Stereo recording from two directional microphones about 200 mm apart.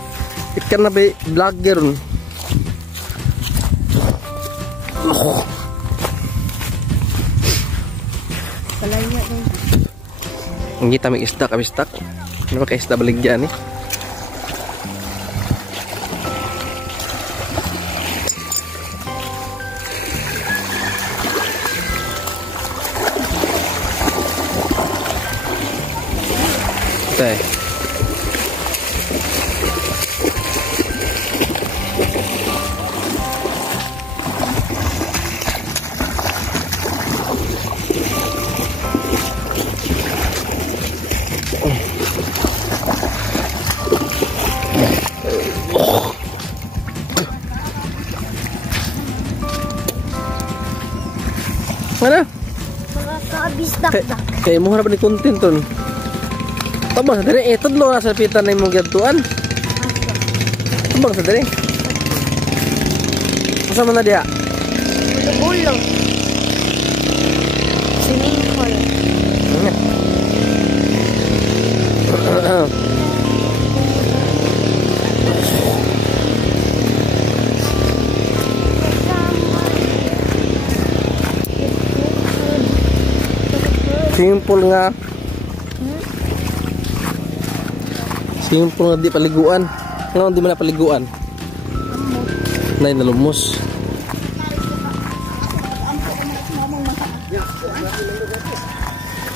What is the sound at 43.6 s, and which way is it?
Boat, 20° left (ahead or behind).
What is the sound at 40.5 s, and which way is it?
Boat, 40° left (ahead or behind).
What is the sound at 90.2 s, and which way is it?
Speech, 25° left (ahead or behind).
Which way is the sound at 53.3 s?
5° left (ahead or behind).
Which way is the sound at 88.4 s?
20° left (ahead or behind).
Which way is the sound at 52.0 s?
5° left (ahead or behind).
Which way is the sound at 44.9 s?
45° left (ahead or behind).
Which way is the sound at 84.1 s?
15° left (ahead or behind).